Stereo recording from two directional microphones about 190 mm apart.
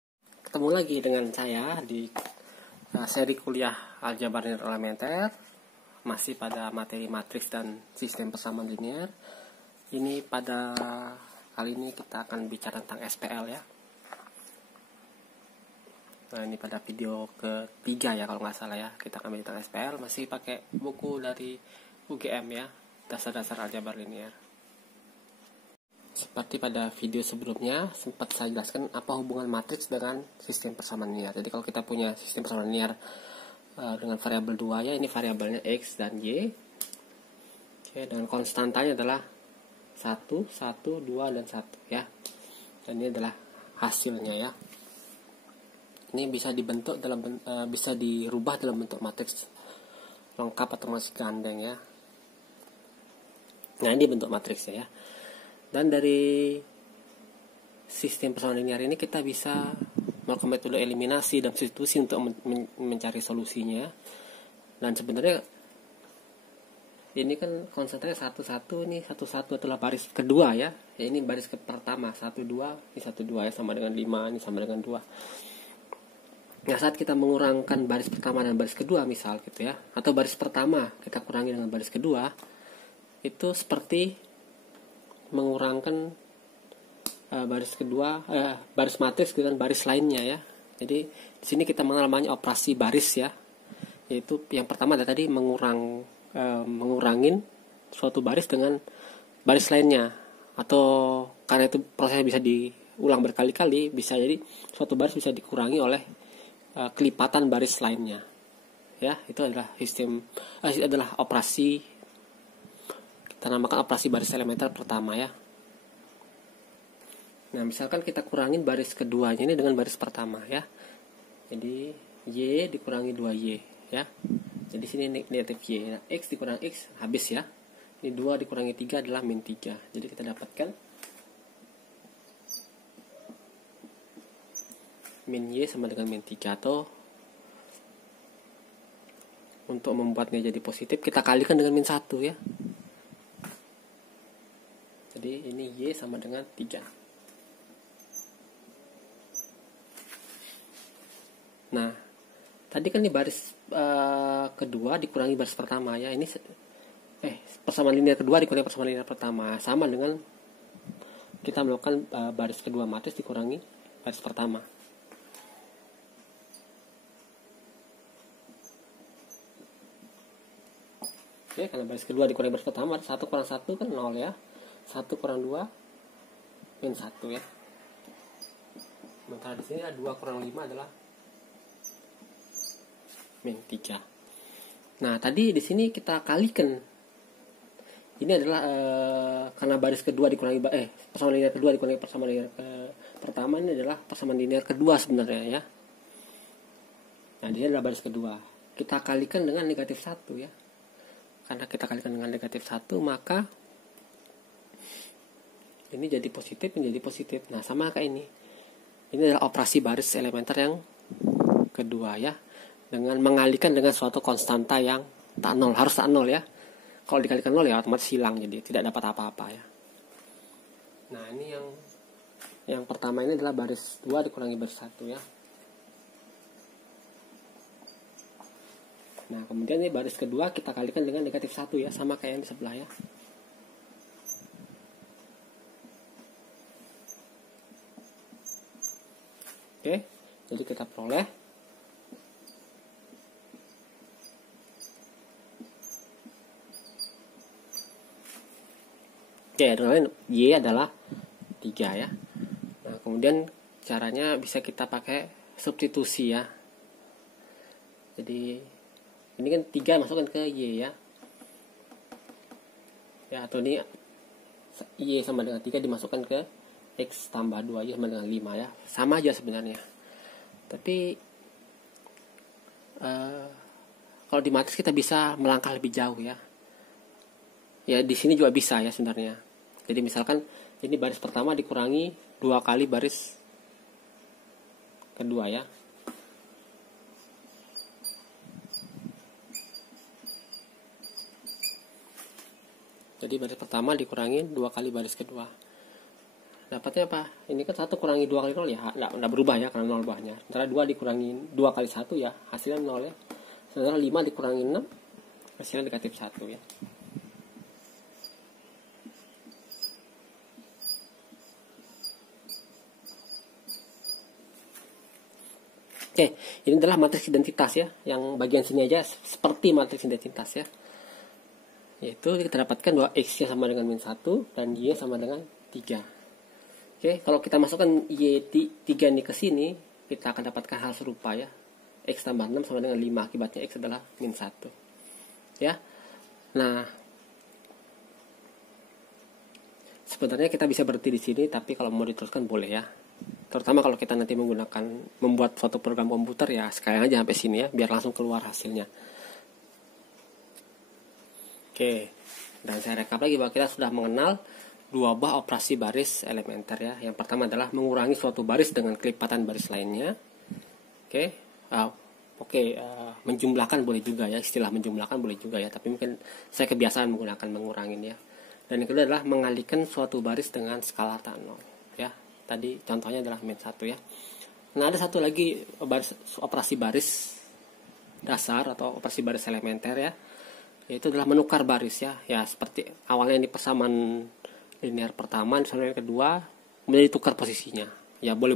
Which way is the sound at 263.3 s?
45° left (ahead or behind).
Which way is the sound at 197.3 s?
40° left (ahead or behind).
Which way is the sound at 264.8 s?
25° left (ahead or behind).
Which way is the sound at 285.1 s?
35° left (ahead or behind).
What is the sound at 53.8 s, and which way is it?
Speech, 35° left (ahead or behind).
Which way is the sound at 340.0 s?
45° left (ahead or behind).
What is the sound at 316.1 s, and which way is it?
Speech, 40° left (ahead or behind).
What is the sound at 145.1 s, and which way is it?
Speech, 45° left (ahead or behind).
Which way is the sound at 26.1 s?
25° left (ahead or behind).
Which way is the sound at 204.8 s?
40° left (ahead or behind).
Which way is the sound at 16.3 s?
15° left (ahead or behind).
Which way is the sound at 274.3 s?
45° left (ahead or behind).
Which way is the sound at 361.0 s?
45° left (ahead or behind).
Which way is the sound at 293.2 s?
30° left (ahead or behind).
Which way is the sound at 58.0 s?
45° left (ahead or behind).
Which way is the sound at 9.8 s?
10° left (ahead or behind).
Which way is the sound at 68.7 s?
45° left (ahead or behind).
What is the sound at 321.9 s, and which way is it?
Speech, 45° left (ahead or behind).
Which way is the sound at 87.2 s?
40° left (ahead or behind).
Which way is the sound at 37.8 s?
35° left (ahead or behind).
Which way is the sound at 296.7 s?
45° left (ahead or behind).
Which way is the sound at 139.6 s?
45° left (ahead or behind).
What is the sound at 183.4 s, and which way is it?
Speech, 35° left (ahead or behind).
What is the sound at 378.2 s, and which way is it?
Speech, 45° left (ahead or behind).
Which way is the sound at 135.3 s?
45° left (ahead or behind).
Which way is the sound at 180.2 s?
15° left (ahead or behind).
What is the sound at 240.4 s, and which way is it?
Speech, 25° left (ahead or behind).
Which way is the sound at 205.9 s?
45° left (ahead or behind).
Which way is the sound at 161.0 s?
35° left (ahead or behind).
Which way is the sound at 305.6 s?
40° left (ahead or behind).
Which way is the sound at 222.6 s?
35° left (ahead or behind).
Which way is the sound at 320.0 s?
40° left (ahead or behind).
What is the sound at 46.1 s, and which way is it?
Speech, 25° left (ahead or behind).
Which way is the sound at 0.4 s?
20° left (ahead or behind).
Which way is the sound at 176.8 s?
25° left (ahead or behind).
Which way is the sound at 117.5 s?
45° left (ahead or behind).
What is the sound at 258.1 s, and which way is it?
Speech, 45° left (ahead or behind).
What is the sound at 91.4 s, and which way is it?
Speech, 40° left (ahead or behind).